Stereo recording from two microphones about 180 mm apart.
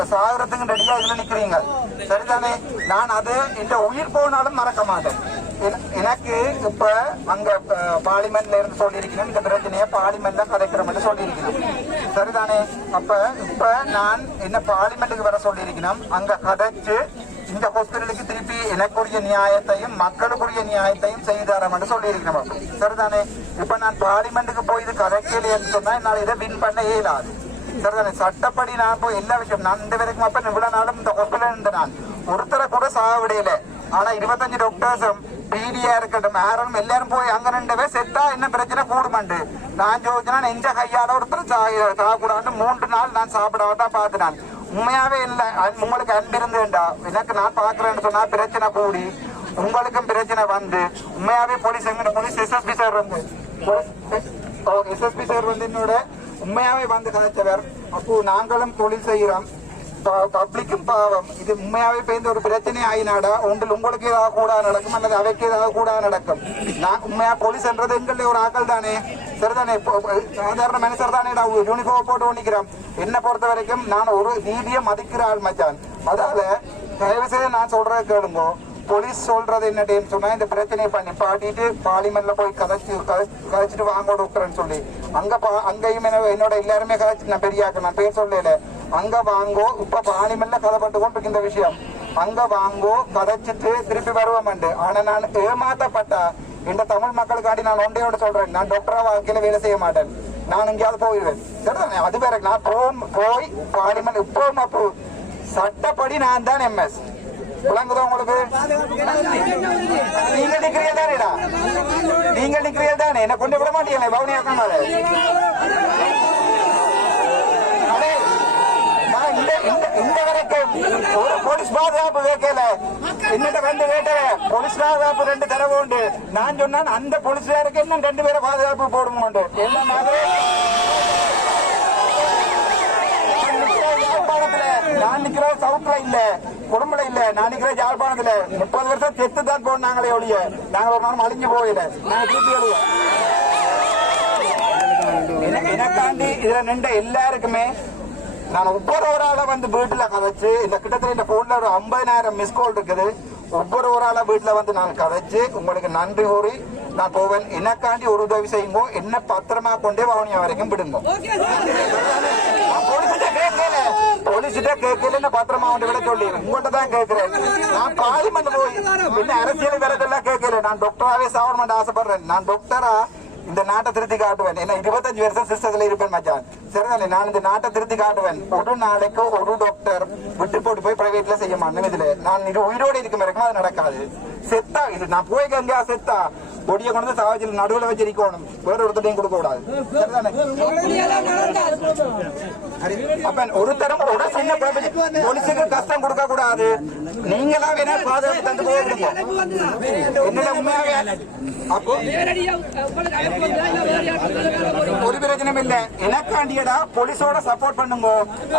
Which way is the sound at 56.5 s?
15° left (ahead or behind).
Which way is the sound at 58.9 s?
10° left (ahead or behind).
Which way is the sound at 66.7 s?
Centre (ahead or behind).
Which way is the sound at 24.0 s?
Centre (ahead or behind).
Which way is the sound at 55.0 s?
5° left (ahead or behind).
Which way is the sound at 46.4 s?
5° left (ahead or behind).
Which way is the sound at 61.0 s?
Centre (ahead or behind).